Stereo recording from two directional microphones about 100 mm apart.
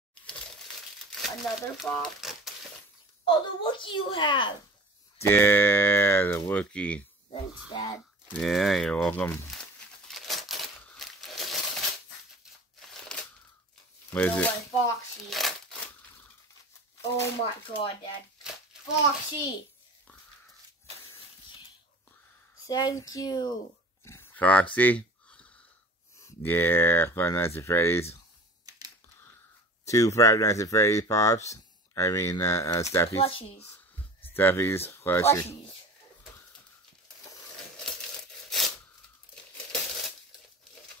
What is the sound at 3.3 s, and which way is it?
A child's voice, 55° left (ahead or behind).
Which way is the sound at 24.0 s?
25° left (ahead or behind).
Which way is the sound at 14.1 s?
15° left (ahead or behind).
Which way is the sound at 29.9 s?
30° left (ahead or behind).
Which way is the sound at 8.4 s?
Centre (ahead or behind).